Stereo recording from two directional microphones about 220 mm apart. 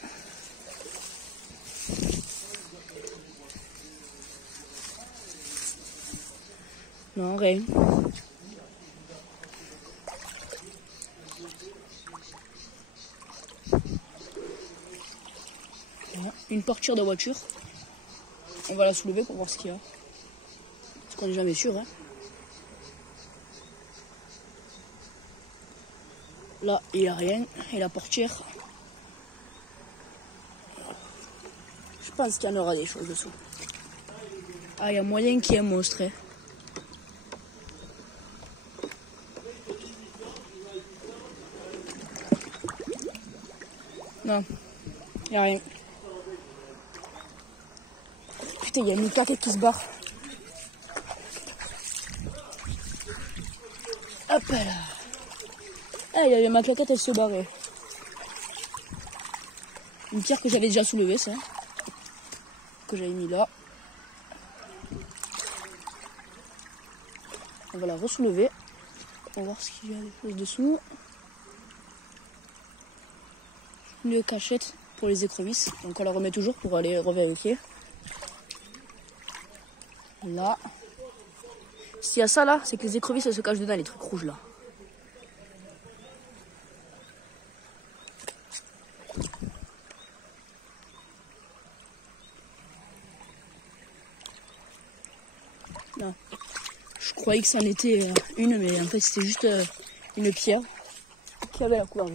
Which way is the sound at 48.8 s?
20° left (ahead or behind).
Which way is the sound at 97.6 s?
40° left (ahead or behind).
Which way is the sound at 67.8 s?
30° left (ahead or behind).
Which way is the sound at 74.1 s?
30° left (ahead or behind).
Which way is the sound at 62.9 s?
35° left (ahead or behind).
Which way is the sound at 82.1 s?
5° left (ahead or behind).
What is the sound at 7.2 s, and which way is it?
Speech, 35° left (ahead or behind).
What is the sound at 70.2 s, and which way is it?
Speech, 35° left (ahead or behind).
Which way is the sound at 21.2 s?
35° left (ahead or behind).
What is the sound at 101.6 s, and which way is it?
Speech, 25° left (ahead or behind).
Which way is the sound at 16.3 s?
35° left (ahead or behind).